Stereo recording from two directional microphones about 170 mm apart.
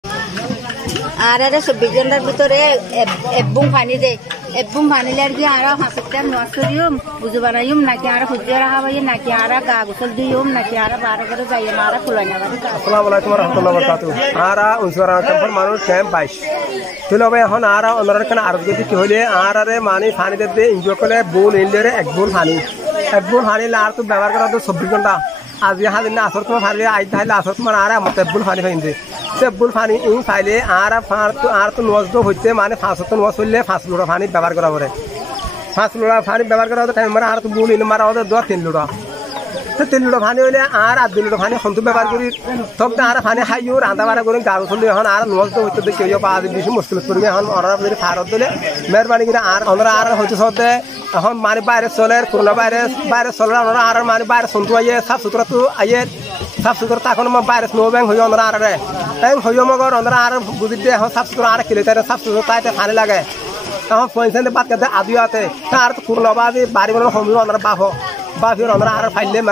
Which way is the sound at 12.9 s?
Centre (ahead or behind).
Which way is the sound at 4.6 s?
20° right (ahead or behind).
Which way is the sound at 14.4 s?
Centre (ahead or behind).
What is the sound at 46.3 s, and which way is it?
Speech, centre (ahead or behind).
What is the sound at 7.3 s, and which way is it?
Speech, 35° right (ahead or behind).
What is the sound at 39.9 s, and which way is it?
Speech, 20° right (ahead or behind).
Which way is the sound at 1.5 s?
20° right (ahead or behind).